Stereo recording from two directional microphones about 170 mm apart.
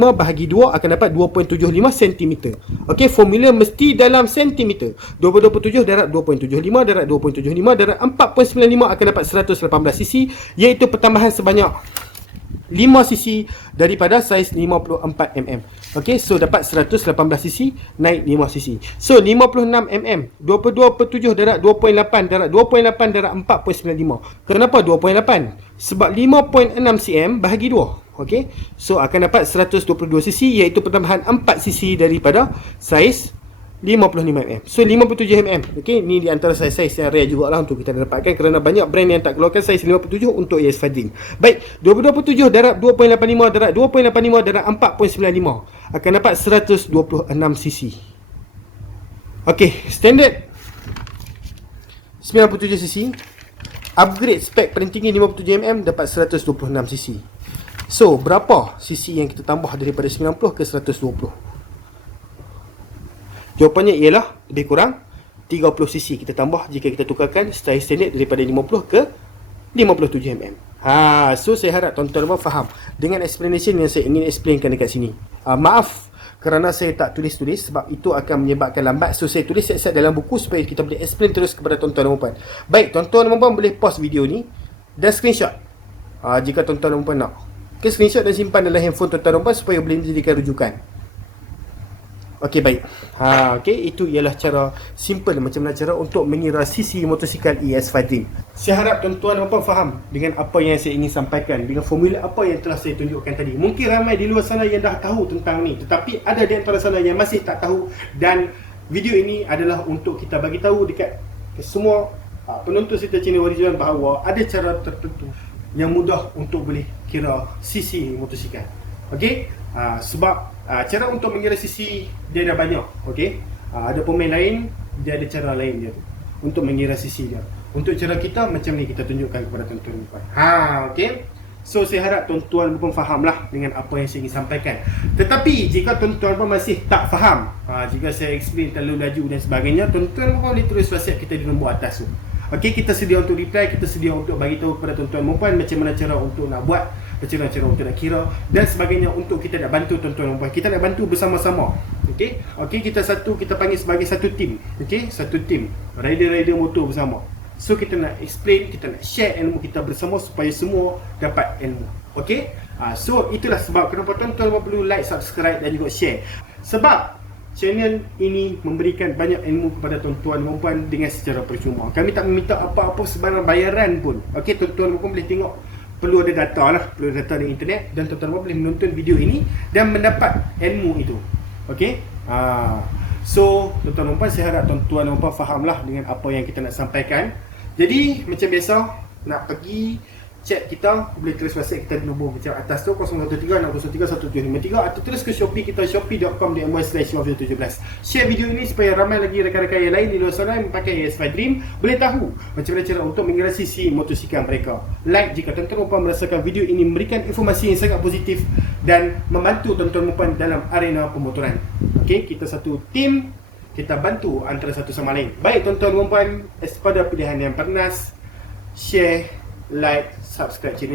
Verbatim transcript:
bahagi dua akan dapat dua perpuluhan tujuh lima sentimeter. Okey, formula mesti dalam sentimeter. dua puluh dua puluh tujuh darab dua perpuluhan tujuh lima darab dua perpuluhan tujuh lima darab empat perpuluhan sembilan lima akan dapat seratus lapan belas sisi, iaitu pertambahan sebanyak lima sisi daripada saiz lima puluh empat milimeter. Okey, so dapat seratus lapan belas sisi naik lima sisi. So lima puluh enam milimeter. dua puluh dua perpuluhan tujuh darab dua perpuluhan lapan darab dua perpuluhan lapan darab empat perpuluhan sembilan lima. Kenapa dua perpuluhan lapan? Sebab lima perpuluhan enam sentimeter bahagi dua. Okey, so akan dapat seratus dua puluh dua sisi, iaitu pertambahan empat sisi daripada saiz lima puluh lima milimeter. So lima puluh tujuh milimeter. Okey, ni di antara saiz-saiz yang rare jugalah untuk kita dapatkan, kerana banyak brand yang tak keluarkan saiz lima puluh tujuh untuk Yesfadrin. Baik, dua puluh dua perpuluhan tujuh darab dua perpuluhan lapan lima darab dua perpuluhan lapan lima darab empat perpuluhan sembilan lima akan dapat seratus dua puluh enam sisi. Okey, standard sembilan puluh tujuh sisi. Upgrade spek paling tinggi lima puluh tujuh milimeter dapat seratus dua puluh enam sisi. So, berapa sisi yang kita tambah daripada sembilan puluh ke seratus dua puluh? Jawapannya ialah lebih kurang tiga puluh sisi kita tambah jika kita tukarkan saiz standard daripada lima puluh ke lima puluh tujuh milimeter. Ha, so saya harap tuan-tuan faham dengan explanation yang saya ingin explainkan dekat sini. Ha, maaf kerana saya tak tulis-tulis sebab itu akan menyebabkan lambat. So saya tulis set-set dalam buku supaya kita boleh explain terus kepada tuan-tuan dan puan. Baik, tuan-tuan dan puan boleh pause video ni dan screenshot. Ha, jika tuan-tuan dan puan nak. Okay, screenshot dan simpan dalam handphone tuan-tuan dan puan supaya boleh dijadikan rujukan. Okey, baik. Ha, okey, itu ialah cara simple macam mana cara untuk mengira sisi motosikal Yesfadrin. Saya harap tuan-tuan dan puan faham dengan apa yang saya ingin sampaikan, dengan formula apa yang telah saya tunjukkan tadi. Mungkin ramai di luar sana yang dah tahu tentang ni, tetapi ada di antara sana yang masih tak tahu, dan video ini adalah untuk kita bagi tahu dekat semua penonton serta channel Warizwan bahawa ada cara tertentu yang mudah untuk boleh kira sisi motosikal. Okey, uh, sebab uh, cara untuk mengira sisi dia dah banyak. Okey, uh, ada pemain lain, dia ada cara lain dia tu untuk mengira sisi dia. Untuk cara kita macam ni kita tunjukkan kepada tuan-tuan dan puan. Ha, okey. So saya harap tuan-tuan pun fahamlah dengan apa yang saya ingin sampaikan. Tetapi jika tuan-tuan pun masih tak faham, ha, jika saya explain terlalu laju dan sebagainya, tuan-tuan pun boleh tulis WhatsApp kita di nombor atas tu. Okey, kita sedia untuk reply, kita sedia untuk bagi tahu kepada tuan-tuan dan puan macam mana cara untuk nak buat, macam mana cara untuk nak kira dan sebagainya, untuk kita nak bantu tuan-tuan dan puan. Kita nak bantu bersama-sama. Okey. Okey, kita satu kita panggil sebagai satu tim. Okey, satu tim rider-rider motor bersama. So kita nak explain, kita nak share ilmu kita bersama supaya semua dapat ilmu. Okey? Ha, so itulah sebab kenapa tuan-tuan perlu like, subscribe dan juga share. Sebab channel ini memberikan banyak ilmu kepada tuan-tuan dan puan dengan secara percuma. Kami tak meminta apa-apa sebarang bayaran pun. Okey, tuan-tuan dan puan boleh tengok, perlu ada data lah, perlu ada data di internet, dan tuan-tuan dan puan boleh menonton video ini dan mendapat ilmu itu. Okey? Ha, so tuan-tuan dan puan, saya harap tuan-tuan dan puan fahamlah dengan apa yang kita nak sampaikan. Jadi macam biasa, nak pergi chat kita, boleh tulis WhatsApp kita di nombor macam atas tu, kosong satu tiga enam kosong tiga satu tujuh lima tiga, atau tulis ke Shopee kita, shopee dot com dot my slash lima tujuh belas. Share video ini supaya ramai lagi rakan-rakan yang lain di luar sana yang memakai Yesfadrin boleh tahu macam mana cara untuk mengira sisi motosikal mereka. Like jika tuan-tuan dan puan merasakan video ini memberikan informasi yang sangat positif dan membantu tuan-tuan dan puan dalam arena pemotoran. Okey, kita satu tim, kita bantu antara satu sama lain. Baik tuan-tuan dan puan, pada pilihan yang bernas, share, like, subscribe channel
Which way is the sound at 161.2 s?
70° left (ahead or behind).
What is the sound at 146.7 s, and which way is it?
Speech, 70° left (ahead or behind).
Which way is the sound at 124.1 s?
55° left (ahead or behind).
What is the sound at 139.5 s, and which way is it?
Speech, 55° left (ahead or behind).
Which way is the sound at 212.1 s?
55° left (ahead or behind).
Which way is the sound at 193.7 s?
55° left (ahead or behind).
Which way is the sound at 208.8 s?
60° left (ahead or behind).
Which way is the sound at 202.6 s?
70° left (ahead or behind).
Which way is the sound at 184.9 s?
45° left (ahead or behind).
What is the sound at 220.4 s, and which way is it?
A man's voice, 60° left (ahead or behind).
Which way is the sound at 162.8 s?
65° left (ahead or behind).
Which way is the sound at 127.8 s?
75° left (ahead or behind).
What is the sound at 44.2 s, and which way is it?
A man's voice, 40° left (ahead or behind).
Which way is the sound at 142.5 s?
50° left (ahead or behind).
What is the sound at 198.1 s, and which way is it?
A man's voice, 70° left (ahead or behind).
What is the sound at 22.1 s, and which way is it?
Speech, 40° left (ahead or behind).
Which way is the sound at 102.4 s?
65° left (ahead or behind).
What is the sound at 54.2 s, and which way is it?
Speech, 25° left (ahead or behind).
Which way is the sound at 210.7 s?
60° left (ahead or behind).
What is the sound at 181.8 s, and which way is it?
Speech, 45° left (ahead or behind).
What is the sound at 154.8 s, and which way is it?
Speech, 65° left (ahead or behind).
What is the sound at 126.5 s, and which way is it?
Speech, 55° left (ahead or behind).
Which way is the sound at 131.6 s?
65° left (ahead or behind).